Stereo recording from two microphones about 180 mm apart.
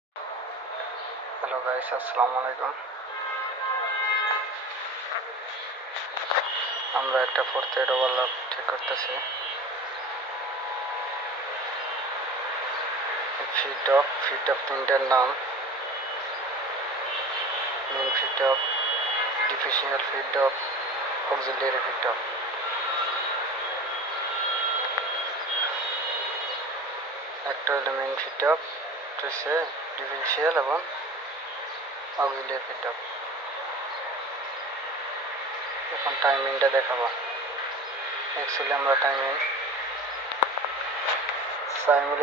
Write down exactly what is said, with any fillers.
Hello guys, अस्सलामु आलाइकुम। আমরা একটা ফোর্থ এড ওভারল্যাপ ঠিক করতেছি। ফিট অফ ফিট অফ প্রিন্টের নাম main fit of, ডিফিশিয়াল fit of, auxiliary fit of. একটা হলো মেন ফিট অফ, হচ্ছে ডিফিশিয়াল এবং অক্সিলিয়ারি ফিট অফ। এখন টাইমিংটা দেখাবো। অ্যাকচুয়ালি আমরা টাইমিং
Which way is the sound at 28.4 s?
15° right (ahead or behind).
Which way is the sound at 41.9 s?
10° right (ahead or behind).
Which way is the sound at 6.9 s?
5° right (ahead or behind).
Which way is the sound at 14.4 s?
20° right (ahead or behind).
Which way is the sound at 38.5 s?
10° right (ahead or behind).